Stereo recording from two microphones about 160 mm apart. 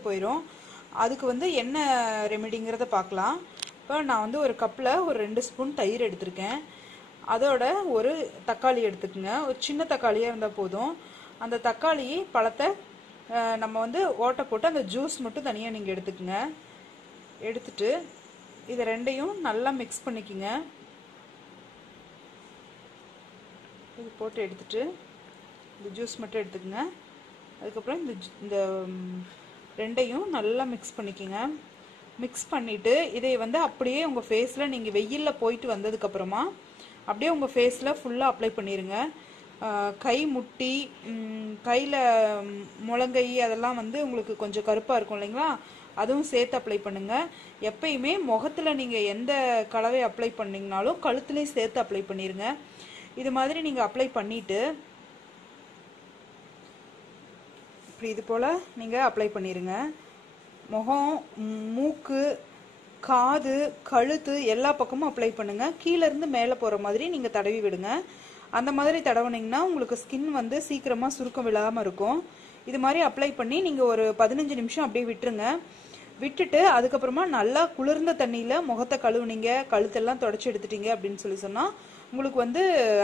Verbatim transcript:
போயிடும். அதுக்கு வந்து என்ன ரெமெடிங்கிறத பார்க்கலாம். இப்போ நான் வந்து ஒரு கப்பில் ஒரு ரெண்டு ஸ்பூன் தயிர் எடுத்திருக்கேன். அதோட ஒரு தக்காளி எடுத்துக்கோங்க. ஒரு சின்ன தக்காளியாக இருந்தால் போதும். அந்த தக்காளி பழத்தை நம்ம வந்து ஓட்டை போட்டு அந்த ஜூஸ் மட்டும் தனியாக நீங்கள் எடுத்துக்கோங்க. எடுத்துட்டு இதை ரெண்டையும் நல்லா மிக்ஸ் பண்ணிக்கோங்க. இது போட்டு எடுத்துட்டு இந்த ஜூஸ் மட்டும் எடுத்துக்கோங்க. அதுக்கப்புறம் இந்த இந்த ரெண்டையும் நல்லா மிக்ஸ் பண்ணிக்கோங்க. மிக்ஸ் பண்ணிவிட்டு இதை வந்து அப்படியே உங்கள் ஃபேஸில் நீங்கள் வெயிலில் போயிட்டு வந்ததுக்கப்புறமா அப்படியே உங்கள் ஃபேஸில் ஃபுல்லாக அப்ளை பண்ணிடுங்க. கை முட்டி கையில் முழங்கை அதெல்லாம் வந்து உங்களுக்கு கொஞ்சம் கருப்பாக இருக்கும் இல்லைங்களா, அதுவும் சேர்த்து அப்ளை பண்ணுங்கள். எப்பயுமே முகத்தில் நீங்கள் எந்த கலவை அப்ளை பண்ணிங்கனாலும் கழுத்துலேயும் சேர்த்து அப்ளை பண்ணிடுங்க. இது மாதிரி நீங்கள் அப்ளை பண்ணிவிட்டு இப்படி இது போல் நீங்கள் அப்ளை பண்ணிடுங்க. முகம், மூக்கு, காது, கழுத்து எல்லா பக்கமும் அப்ளை பண்ணுங்கள். கீழேருந்து மேலே போகிற மாதிரி நீங்கள் தடவி விடுங்க. அந்த மாதிரி தடவுனீங்கன்னா உங்களுக்கு ஸ்கின் வந்து சீக்கிரமாக சுருக்கம் விழாமல் இருக்கும். இது மாதிரி அப்ளை பண்ணி நீங்கள் ஒரு பதினஞ்சு நிமிஷம் அப்படியே விட்டுருங்க. விட்டுட்டு அதுக்கப்புறமா நல்லா குளிர்ந்த தண்ணியில் முகத்தை கழுவுனீங்க, கழுத்தெல்லாம் தொடச்சி எடுத்துட்டீங்க அப்படின்னு சொல்லி சொன்னால் உங்களுக்கு வந்து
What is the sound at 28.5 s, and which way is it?
A woman's voice, 15° right (ahead or behind).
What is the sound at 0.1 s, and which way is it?
A woman's voice, 10° right (ahead or behind).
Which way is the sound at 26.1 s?
10° right (ahead or behind).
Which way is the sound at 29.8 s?
10° right (ahead or behind).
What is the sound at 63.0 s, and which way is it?
A woman's voice, 10° right (ahead or behind).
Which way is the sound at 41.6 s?
15° right (ahead or behind).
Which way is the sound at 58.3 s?
10° right (ahead or behind).